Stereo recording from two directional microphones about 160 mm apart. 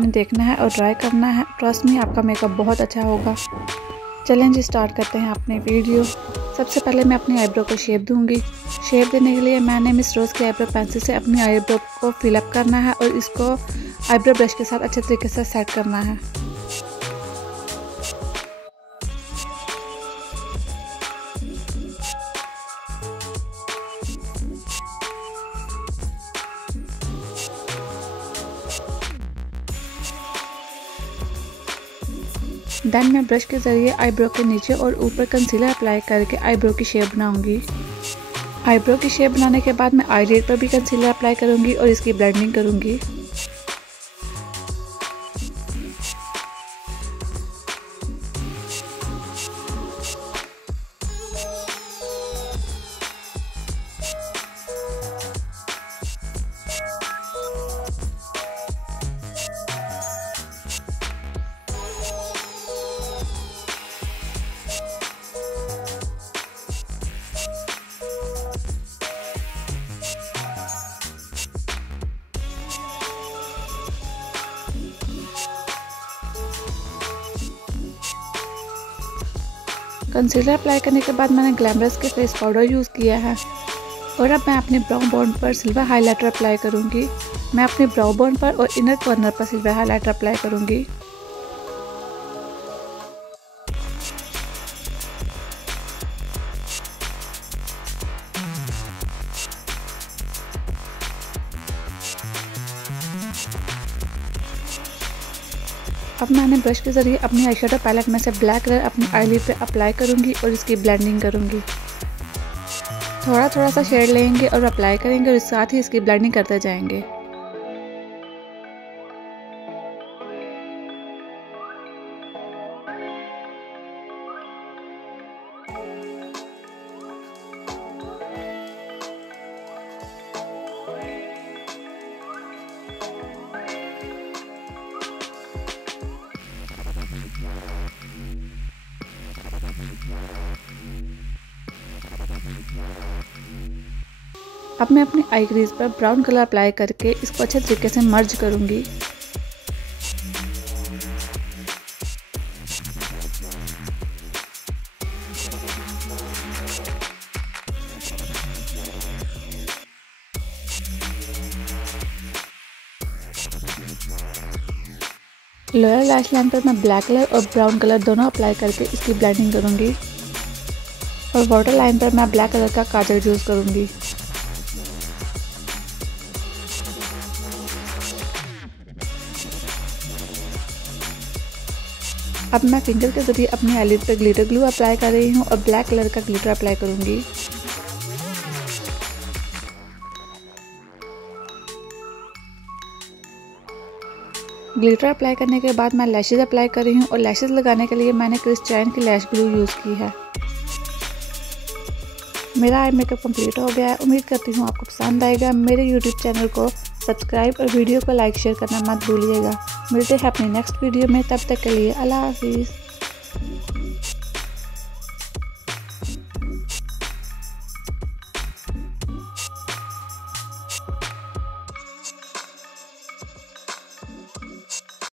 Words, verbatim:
देखना है और ट्राई करना है। ट्रस्ट मी, आपका मेकअप बहुत अच्छा होगा। चलें जी, स्टार्ट करते हैं अपनी वीडियो। सबसे पहले मैं अपनी आईब्रो को शेप दूंगी। शेप देने के लिए मैंने मिस रोज़ की आईब्रो पेंसिल से अपनी आईब्रो को फिलअप करना है और इसको आईब्रो ब्रश के साथ अच्छे तरीके से सेट करना है। देन मैं ब्रश के ज़रिए आईब्रो के नीचे और ऊपर कंसीलर अप्लाई करके आईब्रो की शेप बनाऊंगी। आईब्रो की शेप बनाने के बाद मैं आईलिड पर भी कंसीलर अप्लाई करूंगी और इसकी ब्लेंडिंग करूंगी। कंसीलर अप्लाई करने के बाद मैंने ग्लैमरस के फेस पाउडर यूज़ किया है और अब मैं अपने ब्राउ बोन पर सिल्वर हाइलाइटर अप्लाई करूंगी। मैं अपने ब्राउ बोन पर और इनर कॉर्नर पर सिल्वर हाइलाइटर अप्लाई करूंगी। अब मैंने ब्रश के ज़रिए अपनी आई शेडो पैलेट में से ब्लैक कलर अपनी आईलिड पे अप्लाई करूंगी और इसकी ब्लेंडिंग करूंगी। थोड़ा थोड़ा सा शेड लेंगे और अप्लाई करेंगे और साथ ही इसकी ब्लेंडिंग करते जाएंगे। अब मैं अपनी आई क्रीज पर ब्राउन कलर अप्लाई करके इसको अच्छे तरीके से मर्ज करूंगी। लोअर लैश लाइन पर मैं ब्लैक कलर और ब्राउन कलर दोनों अप्लाई करके इसकी ब्लेंडिंग करूंगी और वाटर लाइन पर मैं ब्लैक कलर का काजल यूज़ करूंगी। अब मैं फिंगर के ज़रिए अपनी आईलिड पर ग्लिटर ग्लू अप्लाई कर रही हूँ और ब्लैक कलर का ग्लिटर अप्लाई करूँगी। ग्लिटर अप्लाई करने के बाद मैं लैशेज अप्लाई कर रही हूँ और लैशेज लगाने के लिए मैंने क्रिस चाइन की लैश ग्लू यूज़ की है। मेरा आई मेकअप कंप्लीट हो गया है। उम्मीद करती हूँ आपको पसंद आएगा। मेरे यूट्यूब चैनल को सब्सक्राइब और वीडियो को लाइक शेयर करना मत भूलिएगा। मिलते हैं अपनी नेक्स्ट वीडियो में, तब तक के लिए अल्लाह हाफिज़।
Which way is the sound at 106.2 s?
25° right (ahead or behind).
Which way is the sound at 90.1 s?
20° right (ahead or behind).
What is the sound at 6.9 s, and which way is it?
Music, 25° right (ahead or behind).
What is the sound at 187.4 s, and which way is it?
Music, centre (ahead or behind).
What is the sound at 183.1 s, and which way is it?
Speech, 20° right (ahead or behind).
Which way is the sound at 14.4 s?
25° right (ahead or behind).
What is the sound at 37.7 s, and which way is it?
Music, centre (ahead or behind).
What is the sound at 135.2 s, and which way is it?
Music, centre (ahead or behind).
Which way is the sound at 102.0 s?
Centre (ahead or behind).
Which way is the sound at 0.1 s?
25° right (ahead or behind).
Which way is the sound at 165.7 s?
40° right (ahead or behind).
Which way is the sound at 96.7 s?
Centre (ahead or behind).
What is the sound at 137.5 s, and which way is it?
Music, centre (ahead or behind).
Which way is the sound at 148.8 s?
Centre (ahead or behind).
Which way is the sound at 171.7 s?
25° right (ahead or behind).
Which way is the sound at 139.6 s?
Centre (ahead or behind).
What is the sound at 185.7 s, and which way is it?
Speech, 20° right (ahead or behind).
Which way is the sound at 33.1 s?
25° right (ahead or behind).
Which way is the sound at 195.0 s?
25° right (ahead or behind).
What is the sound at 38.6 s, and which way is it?
Speech, 30° right (ahead or behind).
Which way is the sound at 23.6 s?
Centre (ahead or behind).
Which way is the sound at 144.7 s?
25° right (ahead or behind).